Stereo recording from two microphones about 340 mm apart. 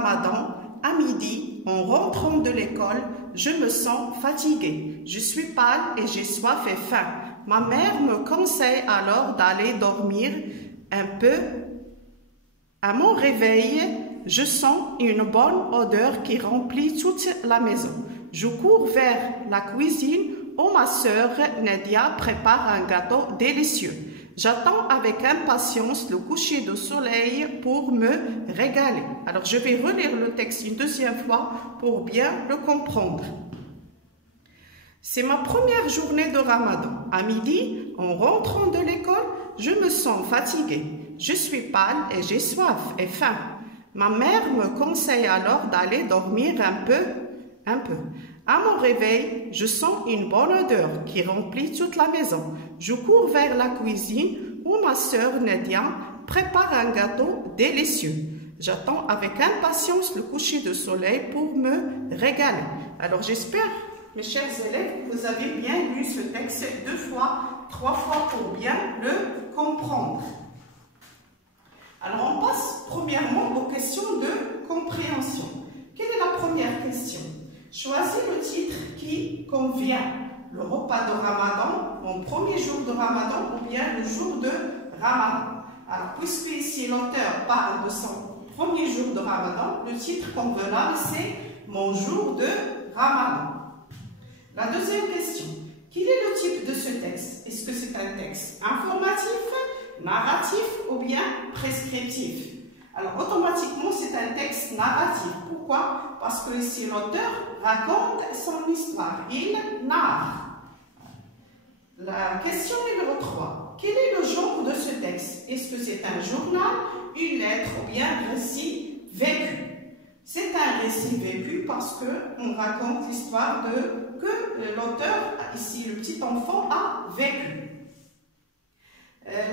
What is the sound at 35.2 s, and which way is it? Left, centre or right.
A woman's voice, right.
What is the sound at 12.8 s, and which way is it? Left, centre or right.
A woman's voice, right.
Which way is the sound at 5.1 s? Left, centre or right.
Right.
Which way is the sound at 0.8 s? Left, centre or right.
Right.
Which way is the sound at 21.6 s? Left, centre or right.
Right.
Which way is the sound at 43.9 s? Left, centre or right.
Right.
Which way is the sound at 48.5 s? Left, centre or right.
Right.